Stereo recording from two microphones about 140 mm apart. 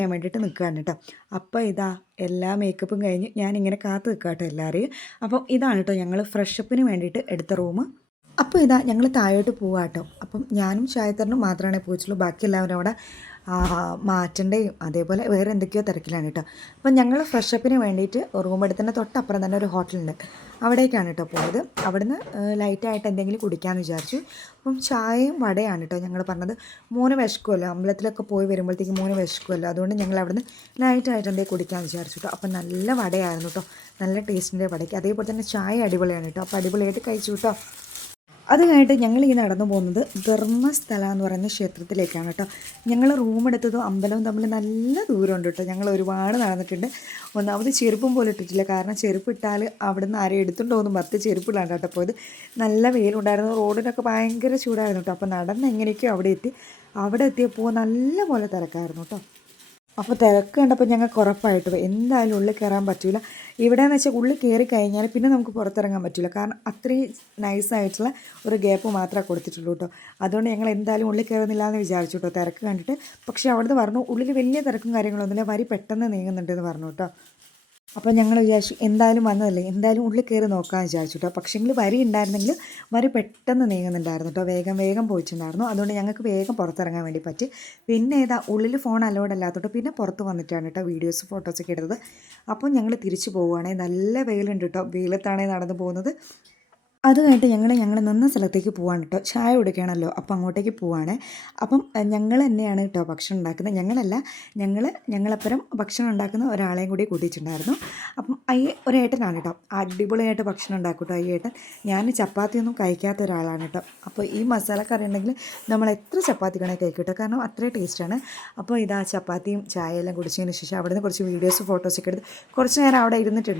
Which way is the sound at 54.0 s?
15° left (ahead or behind).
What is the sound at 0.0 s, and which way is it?
Speech, 15° left (ahead or behind).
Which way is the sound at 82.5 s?
25° left (ahead or behind).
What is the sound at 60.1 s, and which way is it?
Speech, 25° left (ahead or behind).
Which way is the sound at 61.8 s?
20° left (ahead or behind).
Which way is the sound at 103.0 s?
30° left (ahead or behind).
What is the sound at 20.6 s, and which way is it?
Speech, 25° left (ahead or behind).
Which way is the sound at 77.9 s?
35° left (ahead or behind).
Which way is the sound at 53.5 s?
Centre (ahead or behind).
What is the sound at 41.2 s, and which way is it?
Speech, 25° left (ahead or behind).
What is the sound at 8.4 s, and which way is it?
Speech, 30° left (ahead or behind).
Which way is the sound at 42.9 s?
20° left (ahead or behind).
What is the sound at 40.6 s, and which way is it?
Speech, 25° left (ahead or behind).